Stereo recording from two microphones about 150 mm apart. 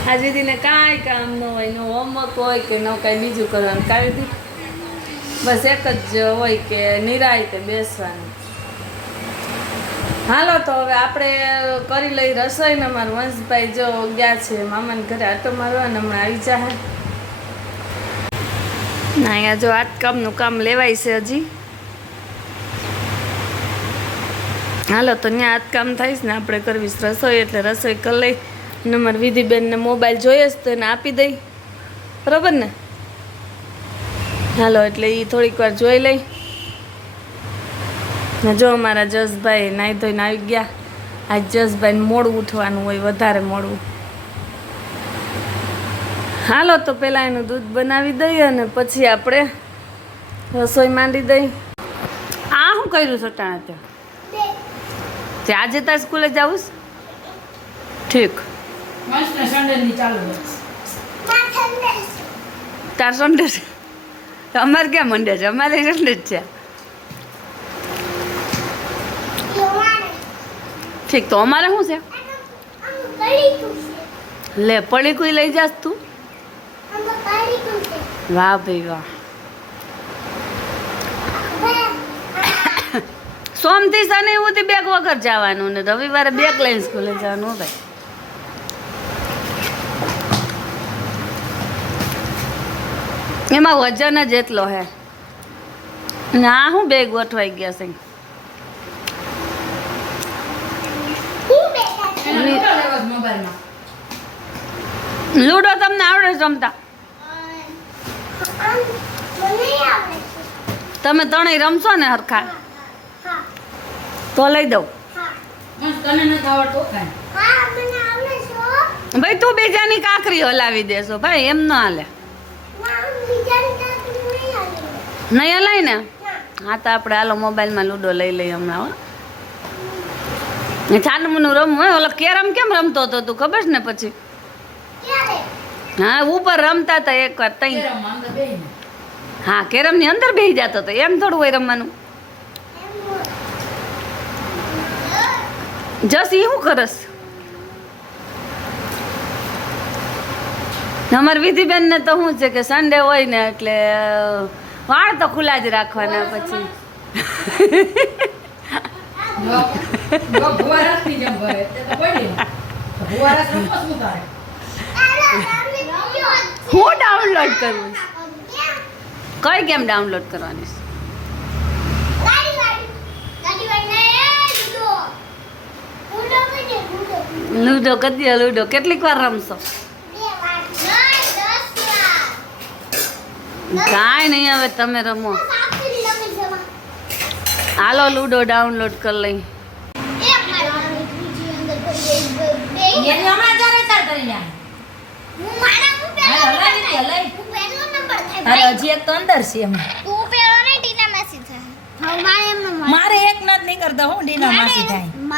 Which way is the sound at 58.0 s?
10° right (ahead or behind).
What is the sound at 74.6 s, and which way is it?
A woman's voice, 5° right (ahead or behind).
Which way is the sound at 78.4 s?
5° right (ahead or behind).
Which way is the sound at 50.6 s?
10° right (ahead or behind).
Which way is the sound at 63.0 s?
5° right (ahead or behind).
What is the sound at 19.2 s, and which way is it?
A woman's voice, 5° right (ahead or behind).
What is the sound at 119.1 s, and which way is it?
A woman's voice, 5° right (ahead or behind).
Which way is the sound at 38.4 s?
15° right (ahead or behind).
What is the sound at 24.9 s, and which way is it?
A woman's voice, 10° right (ahead or behind).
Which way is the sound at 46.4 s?
5° right (ahead or behind).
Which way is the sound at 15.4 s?
20° right (ahead or behind).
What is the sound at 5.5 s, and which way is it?
A woman's voice, 25° right (ahead or behind).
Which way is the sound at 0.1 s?
55° right (ahead or behind).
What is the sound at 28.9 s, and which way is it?
A woman's voice, 10° left (ahead or behind).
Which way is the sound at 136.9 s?
5° right (ahead or behind).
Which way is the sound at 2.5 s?
30° right (ahead or behind).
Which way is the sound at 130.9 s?
5° right (ahead or behind).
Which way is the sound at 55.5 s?
10° right (ahead or behind).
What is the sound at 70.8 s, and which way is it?
A woman's voice, 5° right (ahead or behind).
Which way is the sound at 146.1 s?
5° right (ahead or behind).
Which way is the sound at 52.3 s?
10° right (ahead or behind).